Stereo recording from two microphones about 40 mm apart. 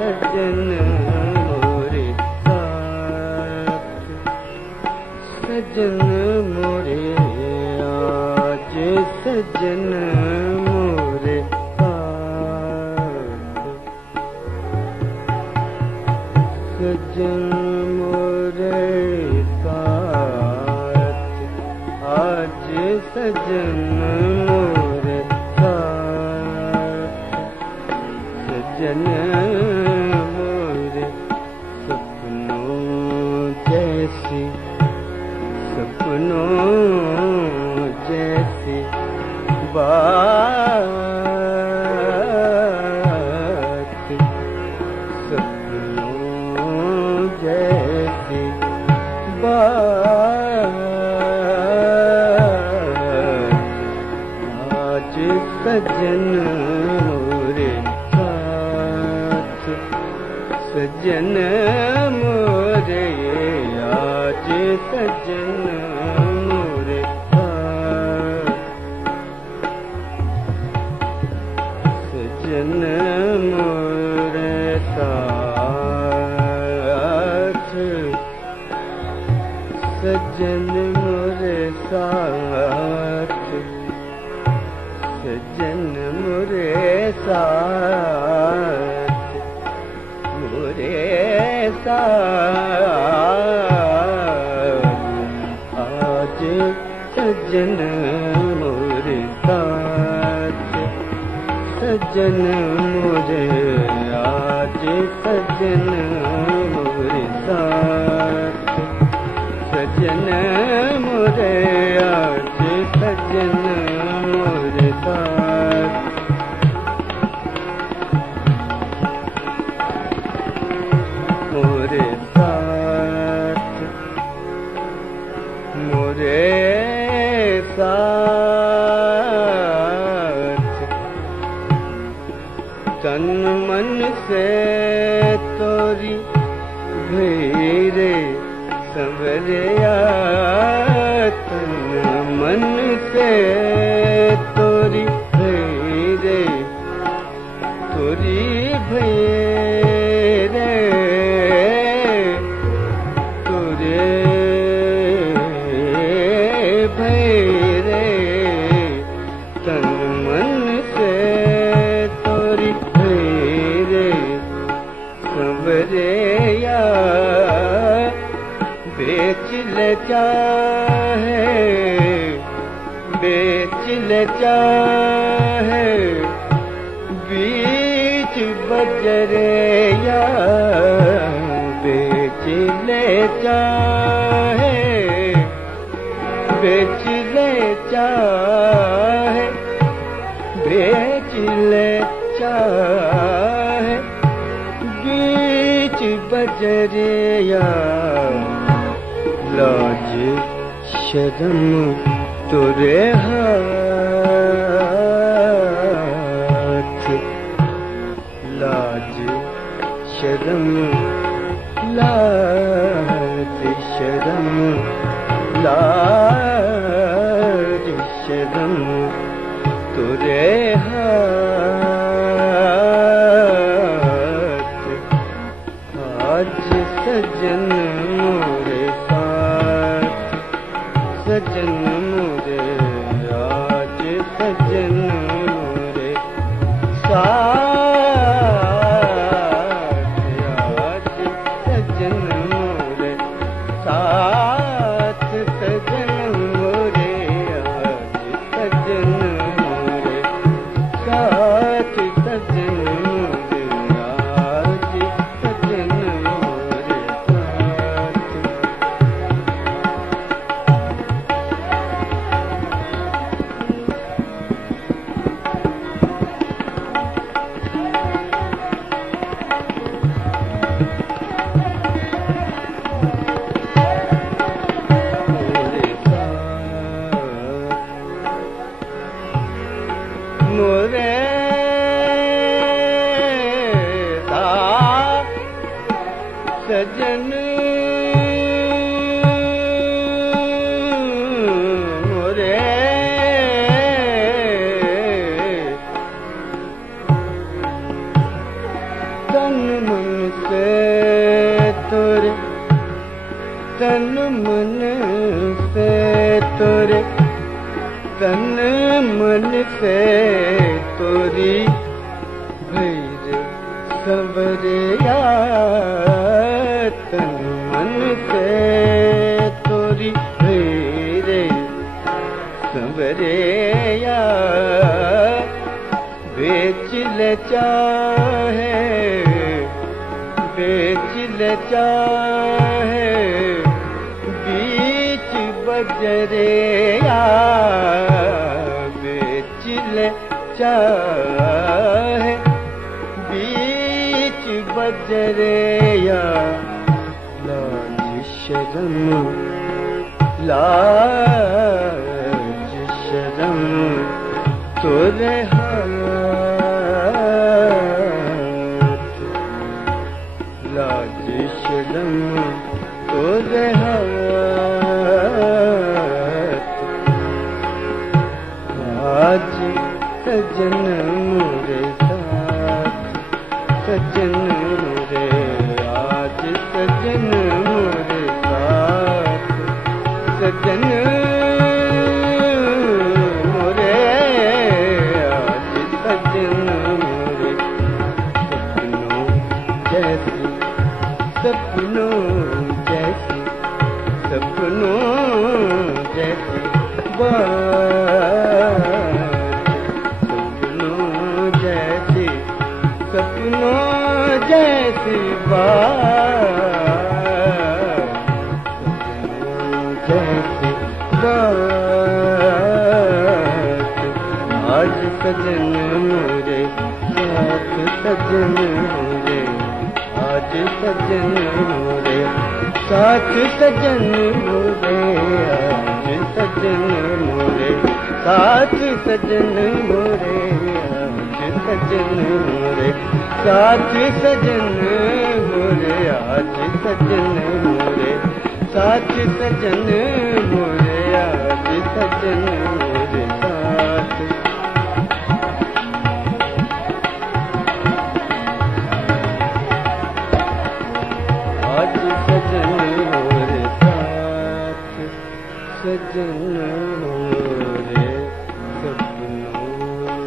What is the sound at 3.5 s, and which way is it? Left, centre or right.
Music, left.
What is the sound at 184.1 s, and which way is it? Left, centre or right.
Music, left.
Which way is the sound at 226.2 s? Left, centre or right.
Left.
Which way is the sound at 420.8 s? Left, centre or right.
Left.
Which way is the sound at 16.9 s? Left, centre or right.
Left.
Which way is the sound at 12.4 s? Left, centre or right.
Left.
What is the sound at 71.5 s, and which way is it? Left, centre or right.
Music, left.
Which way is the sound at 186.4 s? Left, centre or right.
Left.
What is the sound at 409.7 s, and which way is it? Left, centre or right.
Music, left.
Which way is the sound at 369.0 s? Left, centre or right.
Left.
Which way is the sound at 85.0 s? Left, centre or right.
Left.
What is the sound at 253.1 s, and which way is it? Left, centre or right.
Music, left.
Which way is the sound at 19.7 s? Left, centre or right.
Left.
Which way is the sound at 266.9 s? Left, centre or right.
Left.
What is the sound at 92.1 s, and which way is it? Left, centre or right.
Carnatic music, left.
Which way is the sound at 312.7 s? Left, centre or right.
Left.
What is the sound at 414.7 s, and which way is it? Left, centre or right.
Music, left.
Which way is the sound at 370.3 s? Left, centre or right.
Left.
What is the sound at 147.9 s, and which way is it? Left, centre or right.
Music, left.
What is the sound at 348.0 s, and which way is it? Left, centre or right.
Music, left.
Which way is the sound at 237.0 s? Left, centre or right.
Left.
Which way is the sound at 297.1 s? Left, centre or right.
Left.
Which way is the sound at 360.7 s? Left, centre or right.
Left.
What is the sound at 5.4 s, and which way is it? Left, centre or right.
Music, left.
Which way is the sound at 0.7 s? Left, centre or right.
Left.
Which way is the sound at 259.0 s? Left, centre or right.
Left.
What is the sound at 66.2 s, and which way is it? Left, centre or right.
Music, left.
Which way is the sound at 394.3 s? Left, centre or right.
Left.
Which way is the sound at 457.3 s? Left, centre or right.
Left.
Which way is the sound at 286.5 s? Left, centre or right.
Left.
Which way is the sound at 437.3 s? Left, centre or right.
Left.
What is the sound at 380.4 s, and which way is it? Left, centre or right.
Music, left.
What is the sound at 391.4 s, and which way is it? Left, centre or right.
Tabla, left.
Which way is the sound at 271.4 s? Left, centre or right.
Left.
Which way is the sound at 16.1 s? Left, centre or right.
Left.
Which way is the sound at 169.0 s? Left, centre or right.
Left.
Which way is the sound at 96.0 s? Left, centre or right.
Left.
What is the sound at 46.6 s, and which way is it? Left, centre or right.
Music, left.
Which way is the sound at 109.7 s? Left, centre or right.
Left.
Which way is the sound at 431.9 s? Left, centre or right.
Left.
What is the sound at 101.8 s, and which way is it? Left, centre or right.
Music, left.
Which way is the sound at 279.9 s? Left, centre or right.
Left.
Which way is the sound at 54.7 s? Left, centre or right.
Left.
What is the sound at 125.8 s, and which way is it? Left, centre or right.
Music, left.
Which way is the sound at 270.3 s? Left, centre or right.
Left.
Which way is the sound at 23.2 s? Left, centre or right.
Left.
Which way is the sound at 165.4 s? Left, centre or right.
Left.